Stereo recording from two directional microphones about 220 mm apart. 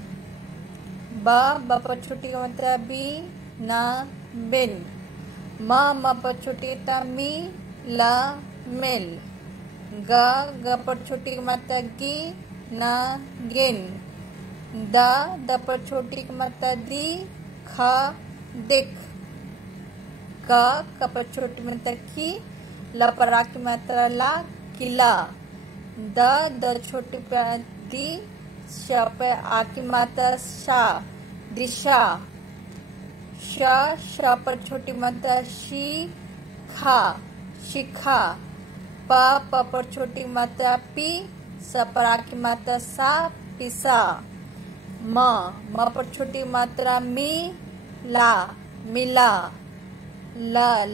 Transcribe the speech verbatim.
बा ब पर छुट्टी का मतलब बी ना बिन। म म पर छुट्टी था मी ला मिल। ग ग पर छुट्टी का मतलब गी ना गिन। द द पर छुट्टी का मतलब दी खा दिख। क क पर छुट्टी मतलब की। ल पर रा की मतलब ला किला। द द छोटी पर दी श पे आ की मात्रा शा दिशा। श श पर छोटी मात्रा शी खा शिखा। प प पर छोटी मात्रा पी स पर आ की मात्रा सा पिसा। म म पर छोटी मात्रा मी ला मिला। ल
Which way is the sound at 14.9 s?
15° right (ahead or behind).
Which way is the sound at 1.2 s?
15° right (ahead or behind).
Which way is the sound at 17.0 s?
15° right (ahead or behind).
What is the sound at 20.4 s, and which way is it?
A woman's voice, 15° right (ahead or behind).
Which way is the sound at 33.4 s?
15° right (ahead or behind).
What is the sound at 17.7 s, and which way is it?
A woman's voice, 15° right (ahead or behind).